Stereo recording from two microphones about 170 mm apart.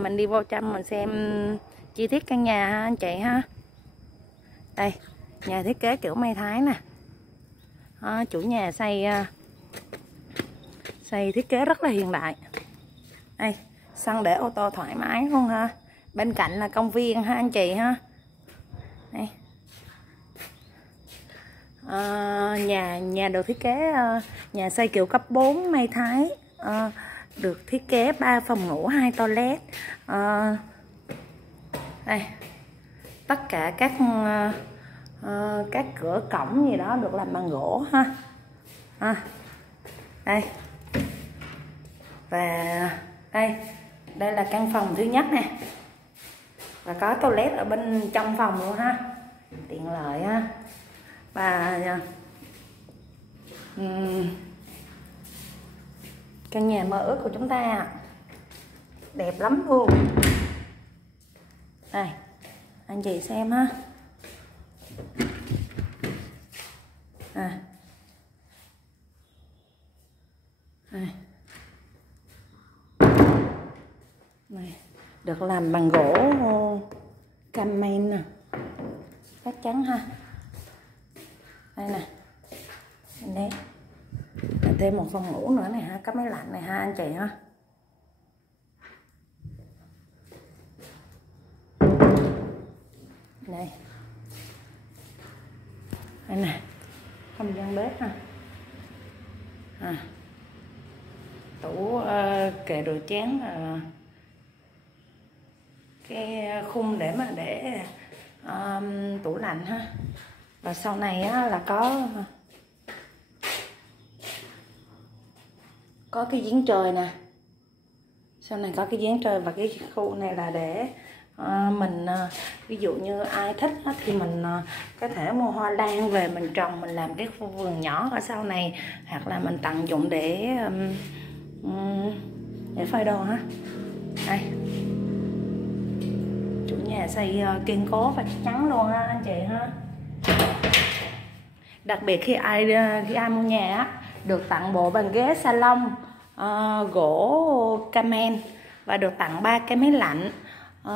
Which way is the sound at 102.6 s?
20° right (ahead or behind).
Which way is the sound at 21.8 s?
Centre (ahead or behind).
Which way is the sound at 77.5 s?
35° right (ahead or behind).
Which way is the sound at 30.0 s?
15° right (ahead or behind).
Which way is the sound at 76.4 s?
40° right (ahead or behind).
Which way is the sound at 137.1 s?
10° left (ahead or behind).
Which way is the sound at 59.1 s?
Centre (ahead or behind).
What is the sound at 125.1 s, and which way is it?
A woman's voice, 15° left (ahead or behind).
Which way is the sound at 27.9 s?
10° right (ahead or behind).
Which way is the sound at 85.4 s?
5° right (ahead or behind).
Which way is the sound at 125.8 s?
10° right (ahead or behind).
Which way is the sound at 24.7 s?
10° right (ahead or behind).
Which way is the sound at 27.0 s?
15° right (ahead or behind).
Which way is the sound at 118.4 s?
25° right (ahead or behind).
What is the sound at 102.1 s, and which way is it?
Speech, centre (ahead or behind).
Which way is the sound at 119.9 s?
15° right (ahead or behind).